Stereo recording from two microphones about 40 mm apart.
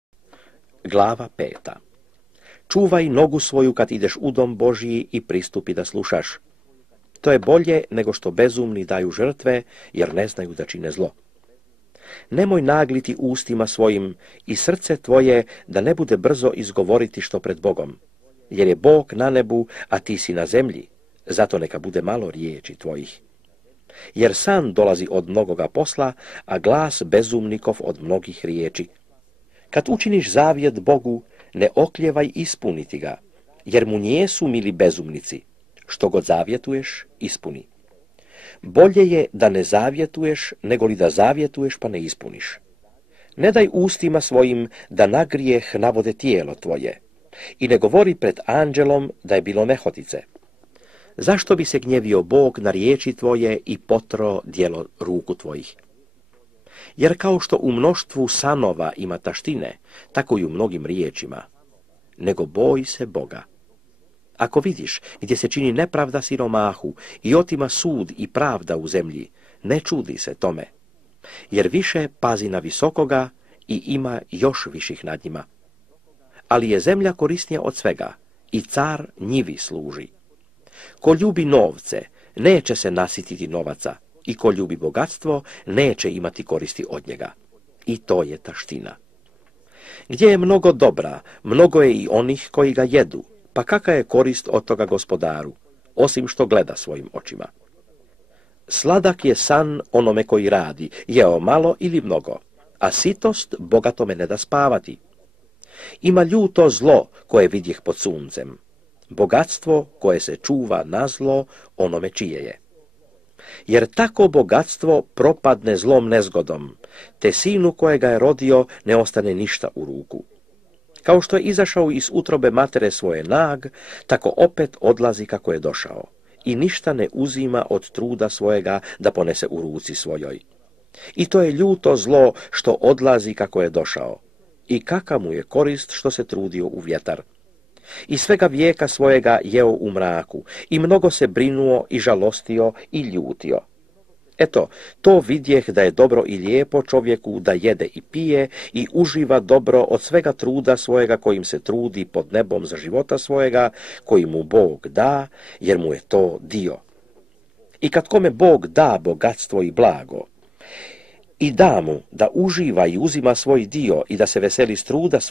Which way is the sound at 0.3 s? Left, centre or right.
Right.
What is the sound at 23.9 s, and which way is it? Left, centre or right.
A man's voice, right.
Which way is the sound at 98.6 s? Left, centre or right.
Right.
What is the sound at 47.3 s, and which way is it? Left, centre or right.
Speech, right.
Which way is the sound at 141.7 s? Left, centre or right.
Right.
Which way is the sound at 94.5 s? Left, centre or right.
Right.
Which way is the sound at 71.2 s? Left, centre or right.
Right.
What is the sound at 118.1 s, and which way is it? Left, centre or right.
Speech, right.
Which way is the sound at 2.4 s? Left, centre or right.
Right.